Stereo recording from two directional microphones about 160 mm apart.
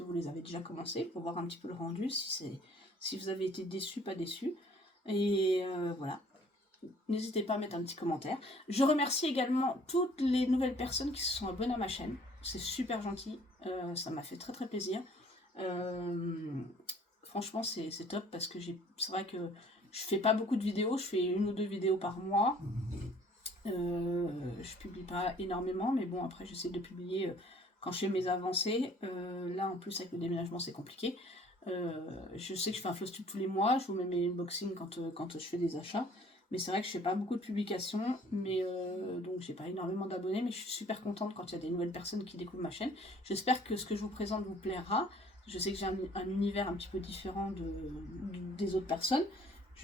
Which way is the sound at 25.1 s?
40° left (ahead or behind).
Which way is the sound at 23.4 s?
40° left (ahead or behind).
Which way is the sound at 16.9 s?
40° left (ahead or behind).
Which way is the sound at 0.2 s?
35° left (ahead or behind).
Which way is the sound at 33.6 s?
40° left (ahead or behind).